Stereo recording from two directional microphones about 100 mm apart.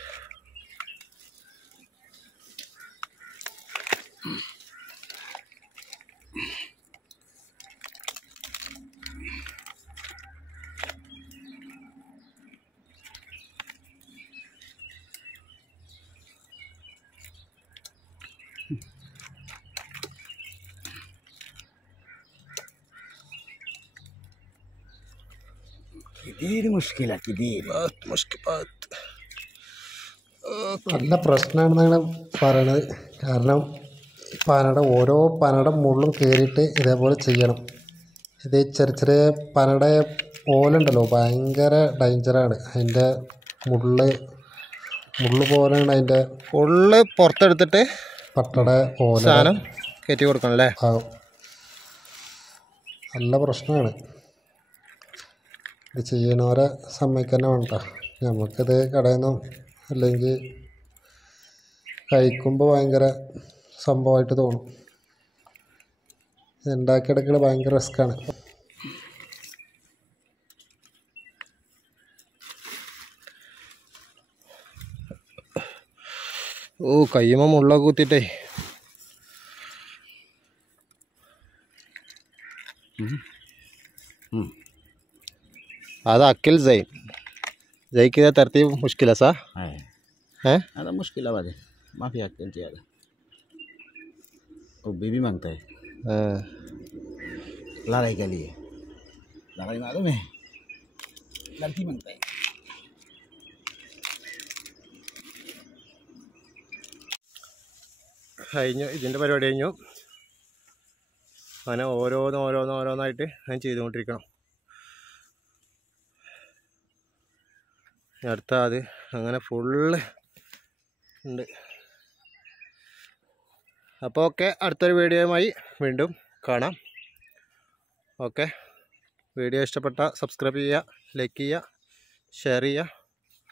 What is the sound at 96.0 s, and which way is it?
Speech, 5° right (ahead or behind).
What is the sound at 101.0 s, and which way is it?
Keys jangling, 10° left (ahead or behind).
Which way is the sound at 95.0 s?
60° left (ahead or behind).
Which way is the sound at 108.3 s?
10° right (ahead or behind).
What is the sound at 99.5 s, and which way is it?
Speech, 65° left (ahead or behind).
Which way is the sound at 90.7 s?
55° left (ahead or behind).